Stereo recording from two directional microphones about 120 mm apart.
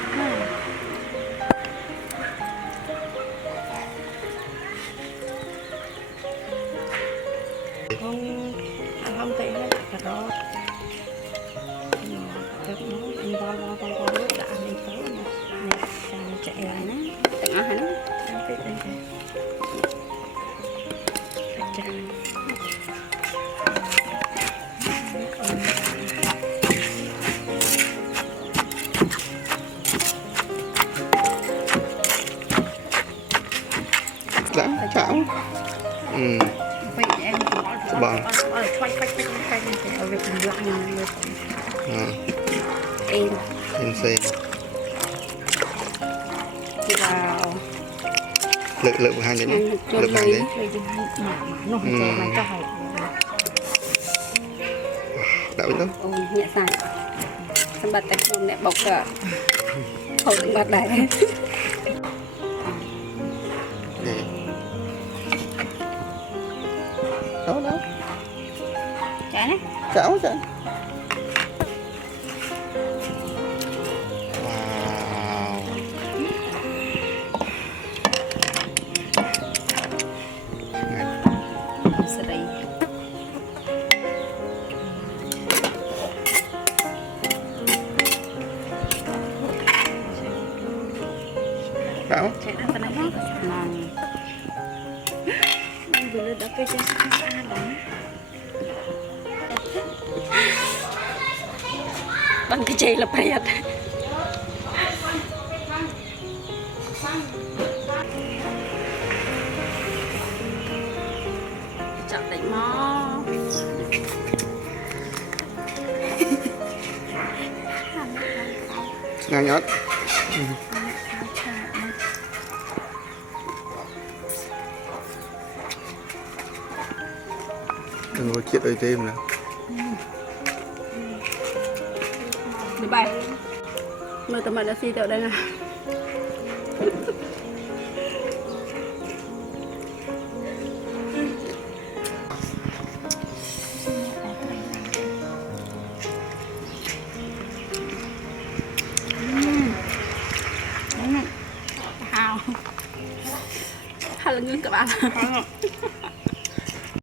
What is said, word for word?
không không thấy hết cả đó nó anh vào vào vào vào nước đã mình tới này chạy lại nó tặng nó hắn ăn cái đây này chanh đã chảo ừ bang em em xem vào lực lực hai đến lực hai đến đậu đó nhẹ sàn sân bát tay không nè bọc cả hậu đựng bát đáy đó đó chả nè chảo chả wow sợi chảo chạy ra tận đó ngon vừa lên đã cây cho ăn đó bằng cái chày là bẹt chọn đánh mó ngon nhót đừng có chết đôi tim nè đi bay người tụi mình đã phi tới đây nè hào hay là ngưng các bạn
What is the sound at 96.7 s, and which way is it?
Speech, 35° left (ahead or behind).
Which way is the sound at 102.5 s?
5° left (ahead or behind).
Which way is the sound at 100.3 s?
15° left (ahead or behind).